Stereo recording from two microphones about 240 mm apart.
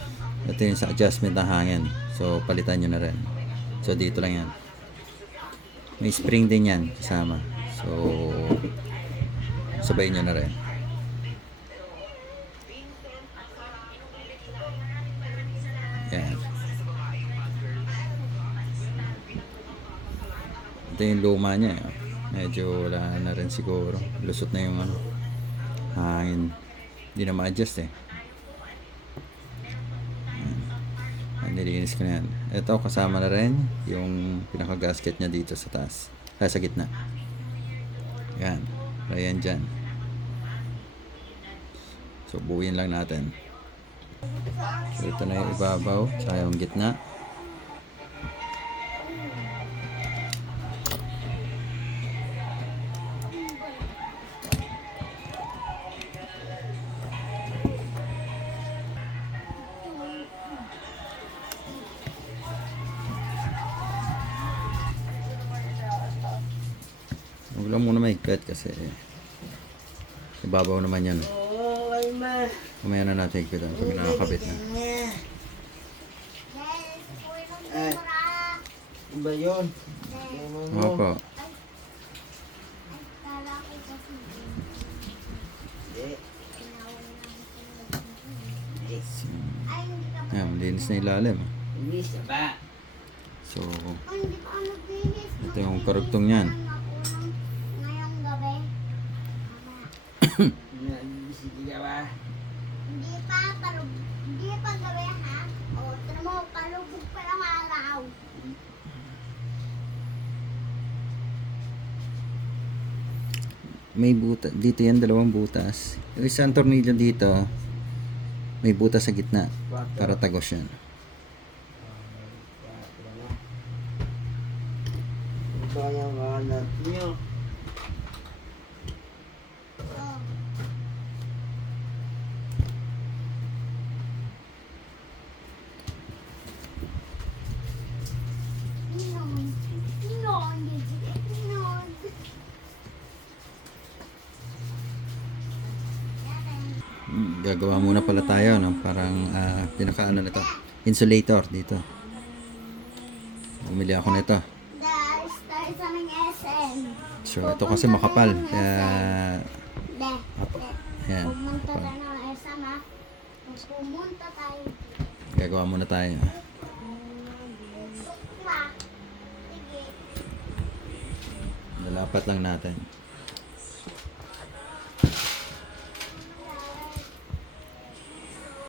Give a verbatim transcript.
Ito yung sa adjustment ng hangin. So palitan nyo na rin. So dito lang yan. May spring din yan kasama. So sabayin nyo na rin. Yan. Ito yung luma nya. Medyo wala na rin siguro. Lusot na yung ano, hangin. Hindi na ma-adjust eh. Nilinis ko na yan. Ito kasama na rin yung pinaka gasket nya dito sa taas. Ay, sa gitna. Yan. Ayan dyan. So buuin lang natin. So ito na yung ibabaw. Tsaka yung gitna. Huwag lang muna mahigpit kasi ibabaw naman yan. Kumaya na natin higpitan pag nakakabit na. Iba yun. Opo. Ayan, malinis na ilalim. So ito yung karugtong yan. Hindi pa, palug, hindi pa gabi ha? O, tira mo, palugog pa lang araw. May butas, dito yan, dalawang butas. Yung isang tornilyo dito, may butas sa gitna, para tagos yan. Sayang alat nyo. Gagawa muna pala tayo ng parang uh, pinaka-ano nito, insulator dito. Bumili ako nito. So ito kasi makapal. Kaya yan. Gagawa muna tayo. Lalapat lang natin.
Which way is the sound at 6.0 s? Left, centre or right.
Right.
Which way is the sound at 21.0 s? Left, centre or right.
Right.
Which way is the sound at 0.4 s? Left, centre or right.
Right.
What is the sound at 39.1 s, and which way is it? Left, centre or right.
Speech, right.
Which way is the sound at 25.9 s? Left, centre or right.
Right.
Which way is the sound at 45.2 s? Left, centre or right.
Right.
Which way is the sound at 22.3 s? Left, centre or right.
Right.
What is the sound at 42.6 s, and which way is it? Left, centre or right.
Speech, right.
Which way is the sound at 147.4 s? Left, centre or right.
Right.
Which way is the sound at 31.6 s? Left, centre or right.
Right.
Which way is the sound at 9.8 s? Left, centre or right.
Right.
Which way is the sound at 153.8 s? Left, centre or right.
Right.